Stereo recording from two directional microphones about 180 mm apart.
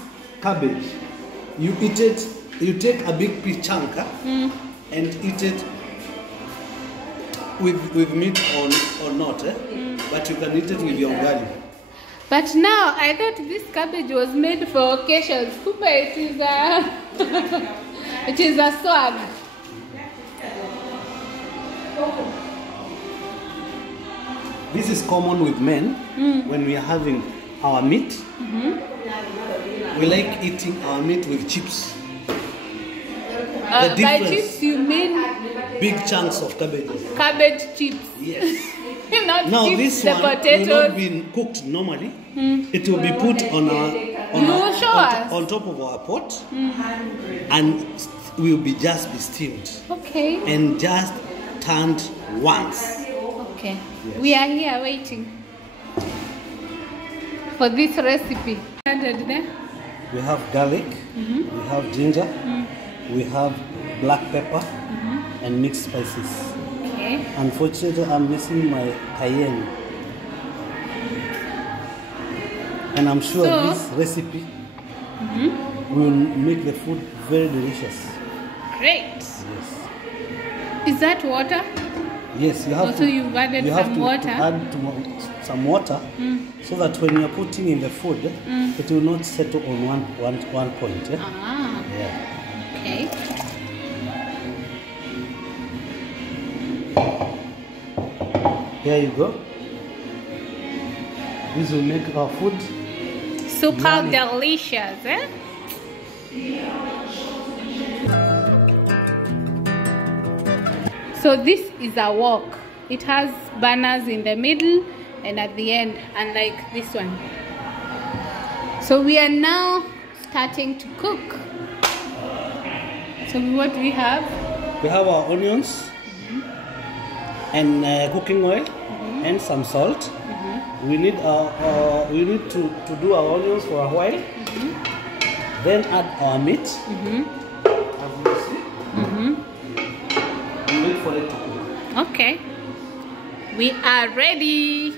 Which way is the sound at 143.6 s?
20° left (ahead or behind).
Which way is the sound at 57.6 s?
Centre (ahead or behind).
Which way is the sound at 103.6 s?
Centre (ahead or behind).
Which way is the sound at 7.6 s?
65° left (ahead or behind).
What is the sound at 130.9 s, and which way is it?
Speech, 70° left (ahead or behind).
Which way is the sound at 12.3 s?
5° left (ahead or behind).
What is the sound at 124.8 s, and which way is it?
Speech, 75° left (ahead or behind).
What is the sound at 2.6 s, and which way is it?
A man's voice, 40° left (ahead or behind).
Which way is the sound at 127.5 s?
70° left (ahead or behind).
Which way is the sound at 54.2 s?
10° left (ahead or behind).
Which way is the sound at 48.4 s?
60° left (ahead or behind).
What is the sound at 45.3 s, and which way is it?
A man's voice, 60° left (ahead or behind).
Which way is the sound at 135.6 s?
70° left (ahead or behind).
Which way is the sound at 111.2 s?
15° left (ahead or behind).